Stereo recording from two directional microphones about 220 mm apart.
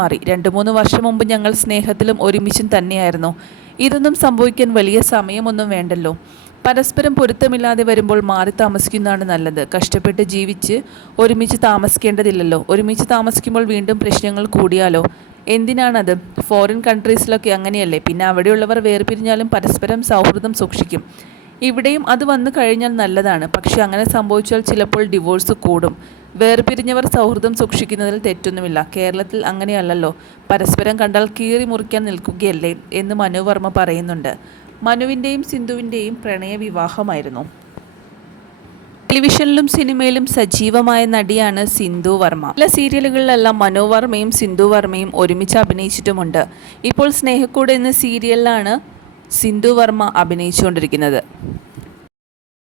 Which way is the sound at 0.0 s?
50° right (ahead or behind).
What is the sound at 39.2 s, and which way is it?
Speech, 50° right (ahead or behind).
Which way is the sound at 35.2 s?
40° right (ahead or behind).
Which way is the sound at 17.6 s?
45° right (ahead or behind).